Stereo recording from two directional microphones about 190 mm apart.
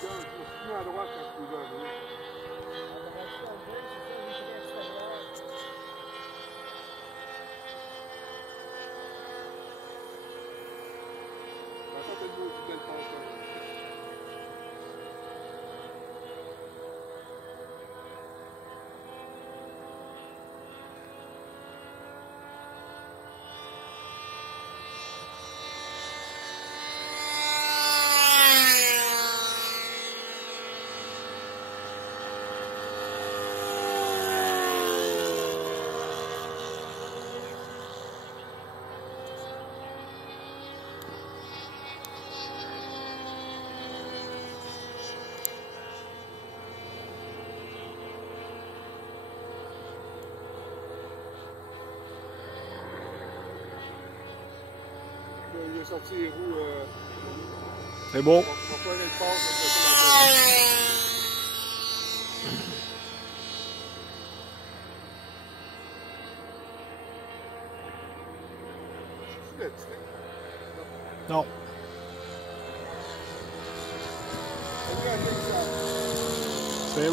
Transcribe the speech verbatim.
Il a sorti les roues. Euh, C'est bon. Non. C'est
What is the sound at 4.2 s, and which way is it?
Vehicle, centre (ahead or behind).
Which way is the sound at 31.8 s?
10° left (ahead or behind).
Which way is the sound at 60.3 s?
50° right (ahead or behind).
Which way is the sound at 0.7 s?
Centre (ahead or behind).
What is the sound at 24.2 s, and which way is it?
Vehicle, 5° left (ahead or behind).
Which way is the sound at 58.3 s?
15° left (ahead or behind).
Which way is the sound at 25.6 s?
Centre (ahead or behind).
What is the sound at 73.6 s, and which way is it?
Vehicle, centre (ahead or behind).